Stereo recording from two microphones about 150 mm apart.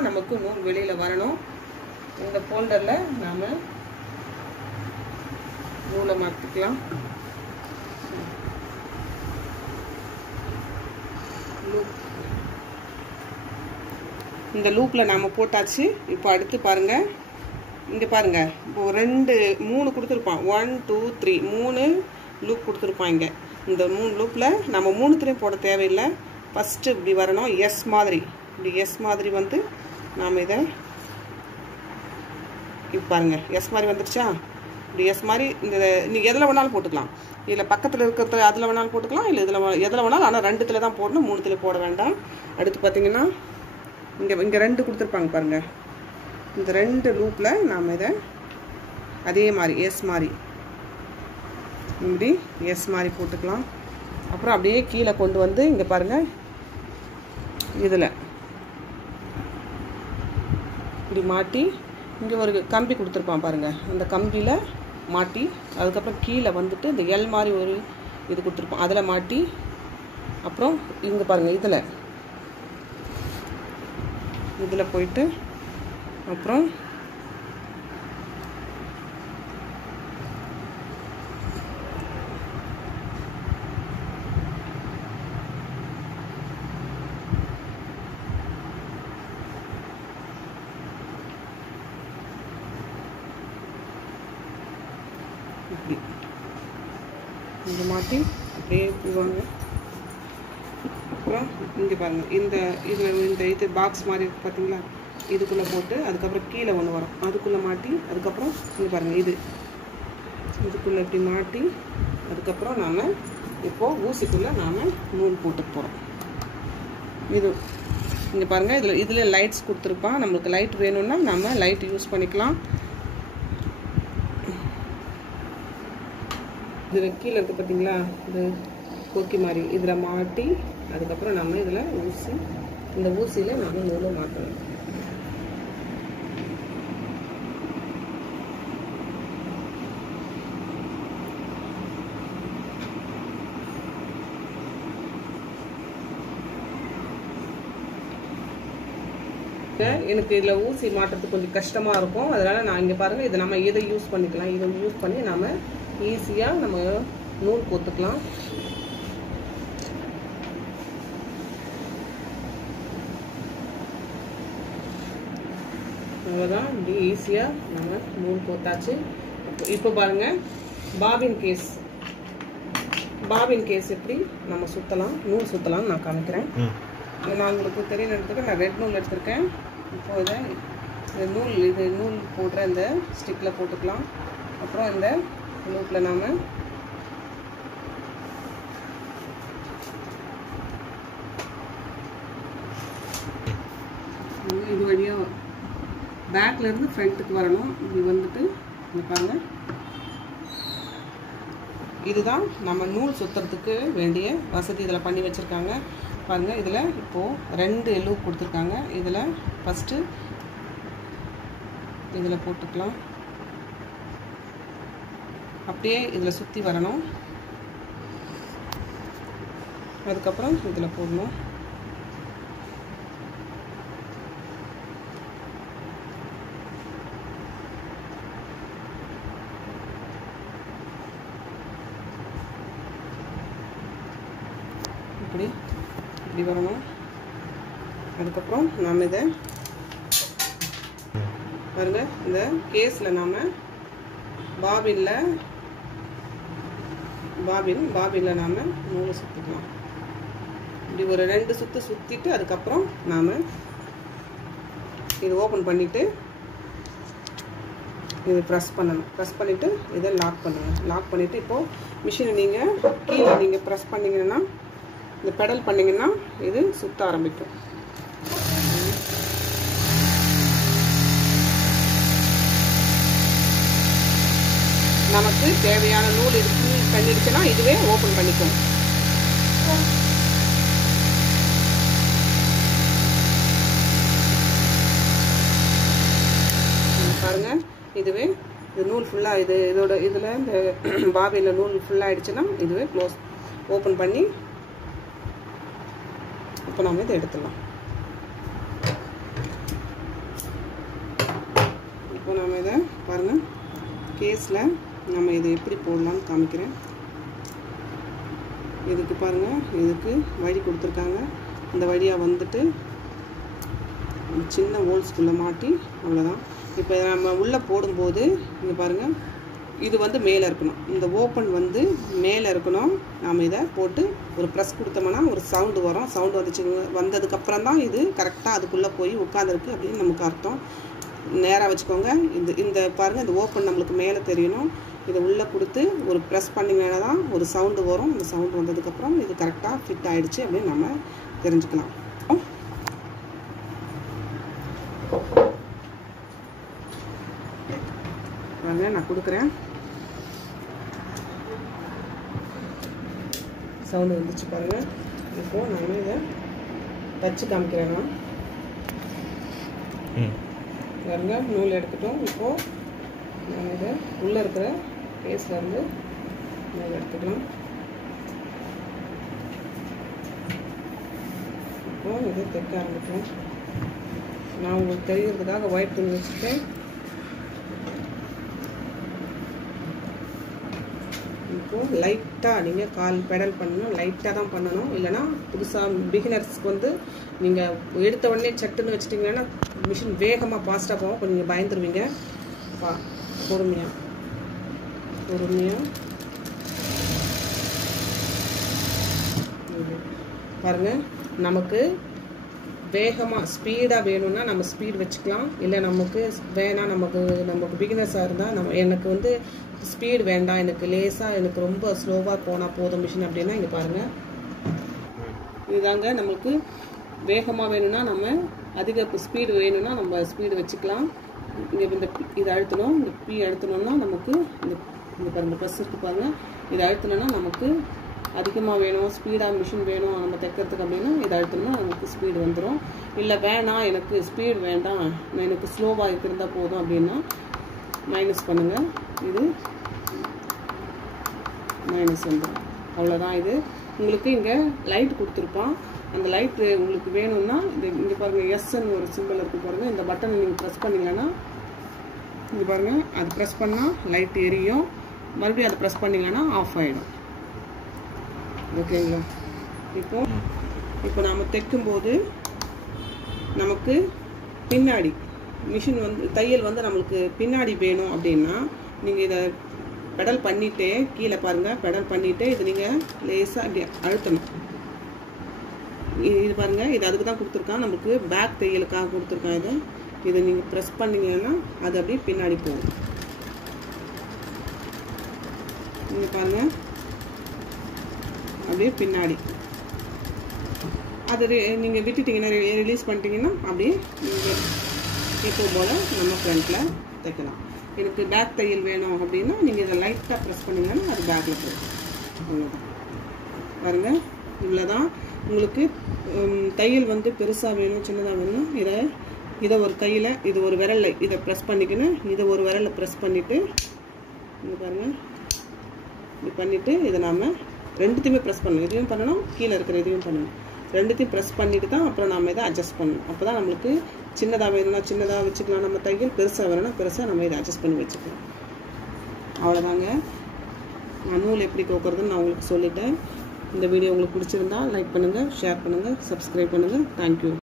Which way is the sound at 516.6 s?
50° right (ahead or behind).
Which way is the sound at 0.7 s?
90° right.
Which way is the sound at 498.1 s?
70° right (ahead or behind).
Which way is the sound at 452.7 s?
55° right (ahead or behind).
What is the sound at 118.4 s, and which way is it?
Speech, 35° right (ahead or behind).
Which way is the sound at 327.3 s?
55° left (ahead or behind).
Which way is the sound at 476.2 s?
65° right (ahead or behind).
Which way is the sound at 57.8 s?
15° right (ahead or behind).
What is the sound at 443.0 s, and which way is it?
Speech, 50° right (ahead or behind).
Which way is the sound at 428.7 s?
50° right (ahead or behind).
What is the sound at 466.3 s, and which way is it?
Speech, 65° right (ahead or behind).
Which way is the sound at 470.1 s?
60° right (ahead or behind).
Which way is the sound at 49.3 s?
30° right (ahead or behind).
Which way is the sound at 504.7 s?
65° right (ahead or behind).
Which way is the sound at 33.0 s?
55° right (ahead or behind).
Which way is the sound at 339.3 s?
60° left (ahead or behind).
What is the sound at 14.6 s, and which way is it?
A woman's voice, 60° right (ahead or behind).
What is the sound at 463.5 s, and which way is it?
Speech, 60° right (ahead or behind).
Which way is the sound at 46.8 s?
25° right (ahead or behind).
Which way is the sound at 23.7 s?
45° right (ahead or behind).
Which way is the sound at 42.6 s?
90° right.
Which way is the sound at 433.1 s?
50° right (ahead or behind).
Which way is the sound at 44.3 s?
15° right (ahead or behind).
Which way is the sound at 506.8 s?
65° right (ahead or behind).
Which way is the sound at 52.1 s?
20° right (ahead or behind).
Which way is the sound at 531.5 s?
55° right (ahead or behind).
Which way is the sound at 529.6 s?
55° right (ahead or behind).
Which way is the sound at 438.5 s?
55° right (ahead or behind).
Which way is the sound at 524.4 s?
50° right (ahead or behind).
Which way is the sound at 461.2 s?
60° right (ahead or behind).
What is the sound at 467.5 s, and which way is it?
Speech, 60° right (ahead or behind).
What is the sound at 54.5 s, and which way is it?
Speech, 30° right (ahead or behind).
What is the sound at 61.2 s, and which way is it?
Speech, 35° right (ahead or behind).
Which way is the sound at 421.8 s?
50° right (ahead or behind).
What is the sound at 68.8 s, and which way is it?
Speech, 40° right (ahead or behind).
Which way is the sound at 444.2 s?
50° right (ahead or behind).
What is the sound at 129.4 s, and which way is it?
Speech, 55° left (ahead or behind).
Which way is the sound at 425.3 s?
55° right (ahead or behind).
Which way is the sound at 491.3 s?
70° right (ahead or behind).